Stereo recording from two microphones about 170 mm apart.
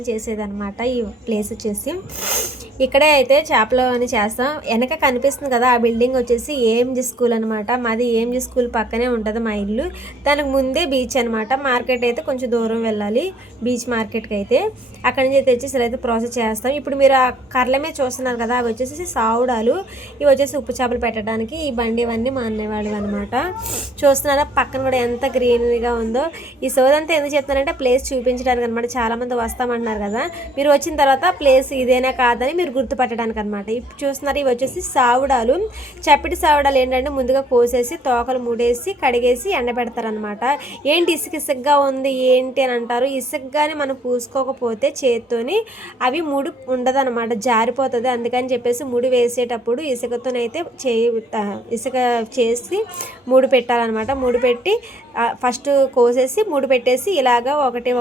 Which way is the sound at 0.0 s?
20° right (ahead or behind).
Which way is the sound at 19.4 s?
10° right (ahead or behind).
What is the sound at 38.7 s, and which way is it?
A woman's voice, 15° right (ahead or behind).